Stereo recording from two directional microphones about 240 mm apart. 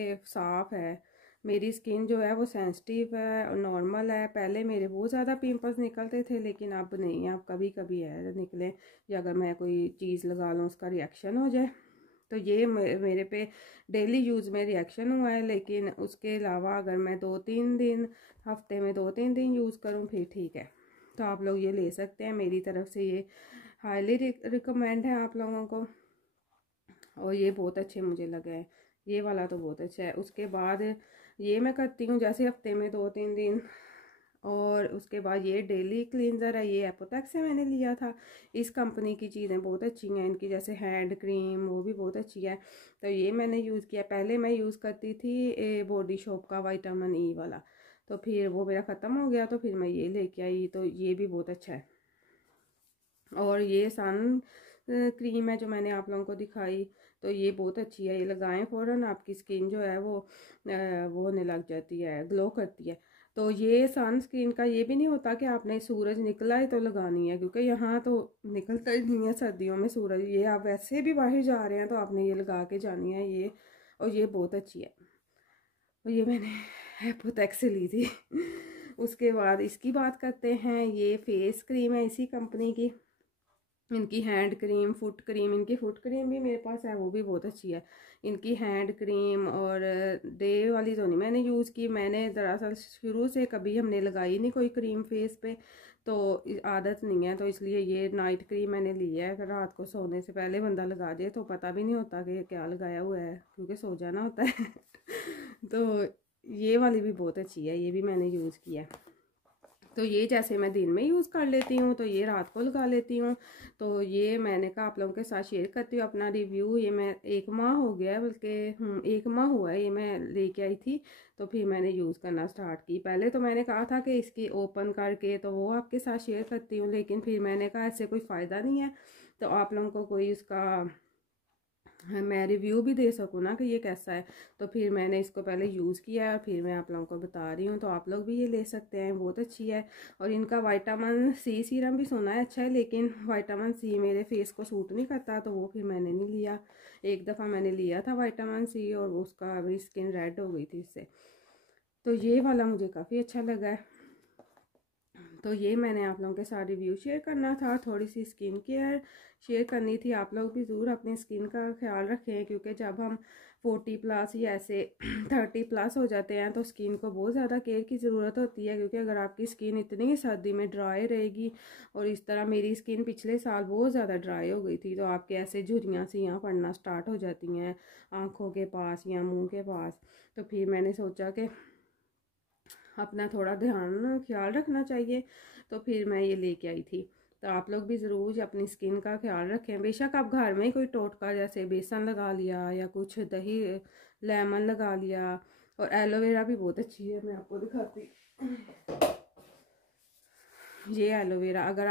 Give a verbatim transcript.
साफ़ है। मेरी स्किन जो है वो सेंसिटिव है, नॉर्मल है। पहले मेरे बहुत ज़्यादा पिंपल्स निकलते थे लेकिन अब नहीं, अब कभी कभी है निकले, या अगर मैं कोई चीज़ लगा लूँ उसका रिएक्शन हो जाए। तो ये मेरे पे डेली यूज़ में रिएक्शन हुआ है, लेकिन उसके अलावा अगर मैं दो तीन दिन हफ्ते में दो तीन दिन यूज़ करूँ फिर ठीक है। तो आप लोग ये ले सकते हैं, मेरी तरफ से ये हाईली रिकमेंड है आप लोगों को, और ये बहुत अच्छे मुझे लगे हैं। ये वाला तो बहुत अच्छा है। उसके बाद ये मैं करती हूँ जैसे हफ्ते में दो तीन दिन, और उसके बाद ये डेली क्लींजर है, ये एपोटेक्स से मैंने लिया था। इस कंपनी की चीज़ें बहुत अच्छी हैं इनकी, जैसे हैंड क्रीम वो भी बहुत अच्छी है। तो ये मैंने यूज़ किया। पहले मैं यूज़ करती थी बॉडी शॉप का विटामिन ई वाला, तो फिर वो मेरा ख़त्म हो गया तो फिर मैं ये लेके आई। तो ये भी बहुत अच्छा है। और ये सन क्रीम है जो मैंने आप लोगों को दिखाई, तो ये बहुत अच्छी है। ये लगाएं फ़ौरन आपकी स्किन जो है वो वो होने लग जाती है, ग्लो करती है। तो ये सन स्क्रीन का ये भी नहीं होता कि आपने सूरज निकला है तो लगानी है, क्योंकि यहाँ तो निकलता ही नहीं है सर्दियों में सूरज। ये आप वैसे भी बाहर जा रहे हैं तो आपने ये लगा के जानी है ये, और ये बहुत अच्छी है। और ये मैंने एपोटेक्स से ली थी। उसके बाद इसकी बात करते हैं। ये फेस क्रीम है इसी कंपनी की, इनकी हैंड क्रीम, फुट क्रीम, इनकी फुट क्रीम भी मेरे पास है, वो भी बहुत अच्छी है। इनकी हैंड क्रीम और डे वाली तो नहीं मैंने यूज़ की, मैंने दरअसल शुरू से कभी हमने लगाई नहीं कोई क्रीम फेस पे, तो आदत नहीं है, तो इसलिए ये नाइट क्रीम मैंने ली है। रात को सोने से पहले बंदा लगा दे तो पता भी नहीं होता कि क्या लगाया हुआ है, क्योंकि सो जाना होता है। तो ये वाली भी बहुत अच्छी है, ये भी मैंने यूज़ किया। तो ये जैसे मैं दिन में यूज़ कर लेती हूँ तो ये रात को लगा लेती हूँ। तो ये मैंने कहा आप लोगों के साथ शेयर करती हूँ अपना रिव्यू। ये मैं एक माह हो गया है, बल्कि एक माह हुआ है ये मैं लेके आई थी, तो फिर मैंने यूज़ करना स्टार्ट की। पहले तो मैंने कहा था कि इसकी ओपन करके तो वो आपके साथ शेयर करती हूँ, लेकिन फिर मैंने कहा ऐसे कोई फ़ायदा नहीं है, तो आप लोगों को कोई उसका मैं रिव्यू भी दे सकूँ ना कि ये कैसा है। तो फिर मैंने इसको पहले यूज़ किया है और फिर मैं आप लोगों को बता रही हूँ। तो आप लोग भी ये ले सकते हैं, बहुत अच्छी है। और इनका विटामिन सी सीरम भी सुना है अच्छा है, लेकिन विटामिन सी मेरे फेस को सूट नहीं करता, तो वो फिर मैंने नहीं लिया। एक दफ़ा मैंने लिया था विटामिन सी और उसका अभी स्किन रेड हो गई थी इससे। तो ये वाला मुझे काफ़ी अच्छा लगा है। तो ये मैंने आप लोगों के साथ रिव्यू शेयर करना था, थोड़ी सी स्किन केयर शेयर करनी थी। आप लोग भी ज़रूर अपनी स्किन का ख्याल रखें, क्योंकि जब हम फोर्टी प्लस या ऐसे थर्टी प्लस हो जाते हैं तो स्किन को बहुत ज़्यादा केयर की ज़रूरत होती है। क्योंकि अगर आपकी स्किन इतनी सर्दी में ड्राई रहेगी, और इस तरह मेरी स्किन पिछले साल बहुत ज़्यादा ड्राई हो गई थी, तो आपके ऐसे झुर्रियाँ सियाँ पड़ना स्टार्ट हो जाती हैं आँखों के पास या मुँह के पास। तो फिर मैंने सोचा कि अपना थोड़ा ध्यान ख्याल रखना चाहिए, तो फिर मैं ये लेके आई थी। तो आप लोग भी ज़रूर अपनी स्किन का ख्याल रखें। बेशक आप घर में कोई टोटका जैसे बेसन लगा लिया या कुछ दही लेमन लगा लिया, और एलोवेरा भी बहुत अच्छी है, मैं आपको दिखाती। ये एलोवेरा अगर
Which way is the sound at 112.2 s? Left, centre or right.
Left.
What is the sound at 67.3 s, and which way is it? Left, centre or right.
Speech, left.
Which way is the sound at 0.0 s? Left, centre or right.
Left.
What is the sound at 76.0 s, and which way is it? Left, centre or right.
Speech, left.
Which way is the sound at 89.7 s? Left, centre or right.
Left.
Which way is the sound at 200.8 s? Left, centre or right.
Left.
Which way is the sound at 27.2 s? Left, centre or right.
Left.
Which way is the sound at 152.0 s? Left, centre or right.
Left.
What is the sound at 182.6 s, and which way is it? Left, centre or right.
Speech, left.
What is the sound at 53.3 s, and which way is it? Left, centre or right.
Speech, left.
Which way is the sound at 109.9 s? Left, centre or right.
Left.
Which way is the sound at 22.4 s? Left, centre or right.
Left.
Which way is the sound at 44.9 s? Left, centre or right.
Left.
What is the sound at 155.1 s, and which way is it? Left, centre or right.
Speech, left.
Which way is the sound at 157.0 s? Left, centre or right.
Left.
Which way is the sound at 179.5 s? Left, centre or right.
Left.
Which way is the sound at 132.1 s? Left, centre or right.
Left.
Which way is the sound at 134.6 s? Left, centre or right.
Left.